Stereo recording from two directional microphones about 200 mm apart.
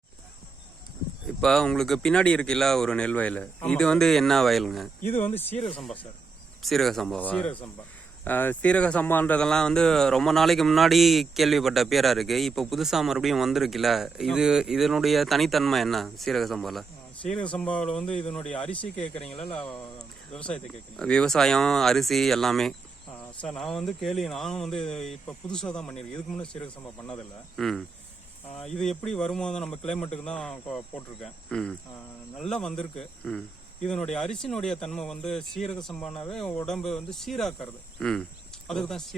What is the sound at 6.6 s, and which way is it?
Speech, centre (ahead or behind).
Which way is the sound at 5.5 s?
25° left (ahead or behind).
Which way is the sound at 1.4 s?
Centre (ahead or behind).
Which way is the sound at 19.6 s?
5° left (ahead or behind).